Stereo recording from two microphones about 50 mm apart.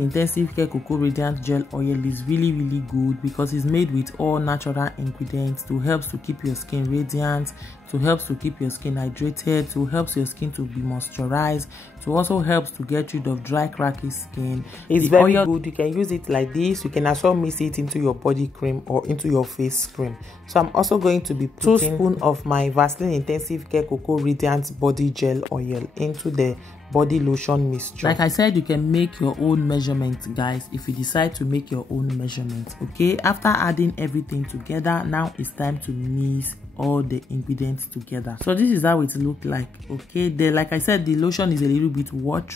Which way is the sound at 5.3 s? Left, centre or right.
Left.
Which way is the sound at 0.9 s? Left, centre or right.
Left.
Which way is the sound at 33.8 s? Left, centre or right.
Left.